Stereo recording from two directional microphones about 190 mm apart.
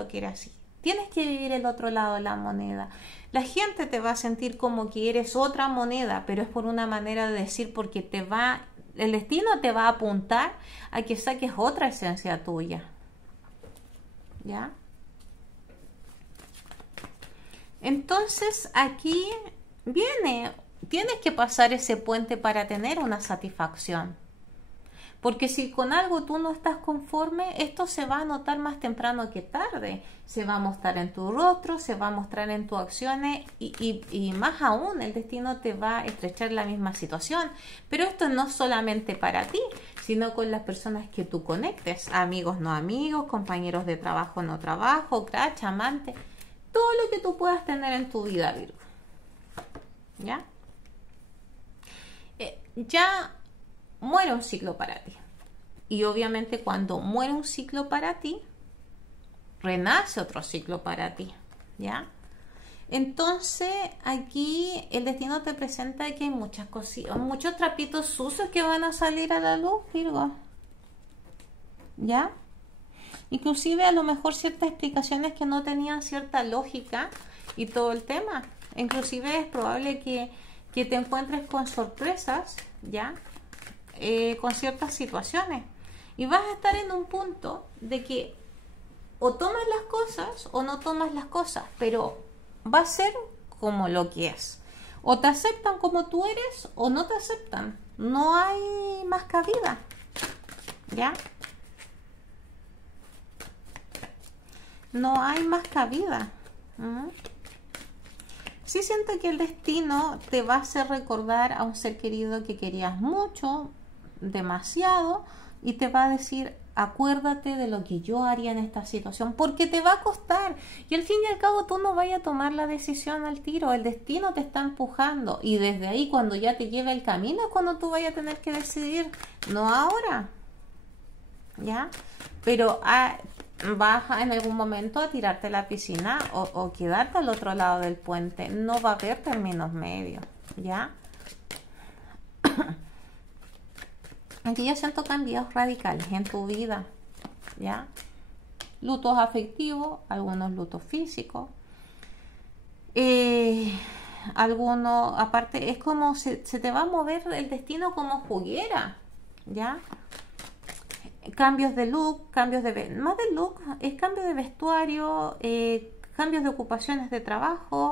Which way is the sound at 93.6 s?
5° right (ahead or behind).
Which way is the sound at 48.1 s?
10° right (ahead or behind).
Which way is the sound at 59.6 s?
Centre (ahead or behind).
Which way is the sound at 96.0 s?
30° right (ahead or behind).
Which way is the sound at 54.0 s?
10° right (ahead or behind).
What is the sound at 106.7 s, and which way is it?
Shuffling cards, 15° right (ahead or behind).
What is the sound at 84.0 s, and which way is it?
Speech, 5° right (ahead or behind).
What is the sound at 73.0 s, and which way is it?
A woman's voice, 30° right (ahead or behind).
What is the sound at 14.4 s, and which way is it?
Speech, 25° right (ahead or behind).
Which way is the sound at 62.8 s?
20° left (ahead or behind).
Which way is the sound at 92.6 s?
15° left (ahead or behind).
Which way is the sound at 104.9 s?
15° right (ahead or behind).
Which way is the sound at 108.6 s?
15° right (ahead or behind).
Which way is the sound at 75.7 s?
10° right (ahead or behind).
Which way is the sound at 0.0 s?
5° right (ahead or behind).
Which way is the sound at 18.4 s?
5° right (ahead or behind).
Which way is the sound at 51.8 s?
5° right (ahead or behind).